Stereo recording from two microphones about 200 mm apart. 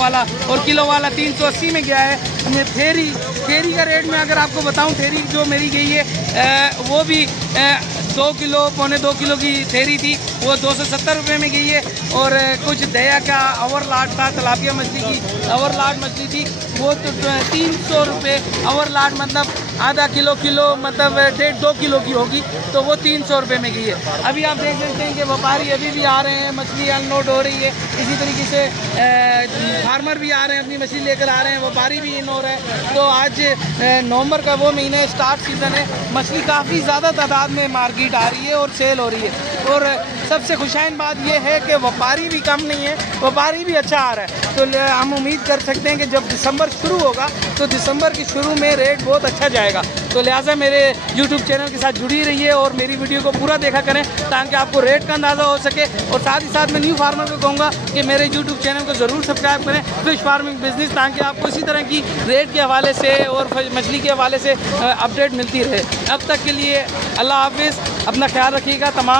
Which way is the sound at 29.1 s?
55° right (ahead or behind).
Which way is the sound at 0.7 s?
Centre (ahead or behind).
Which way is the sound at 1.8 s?
10° right (ahead or behind).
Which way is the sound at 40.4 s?
15° right (ahead or behind).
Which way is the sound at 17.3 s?
Centre (ahead or behind).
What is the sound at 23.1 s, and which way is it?
Speech, centre (ahead or behind).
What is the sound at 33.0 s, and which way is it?
Speech, 40° right (ahead or behind).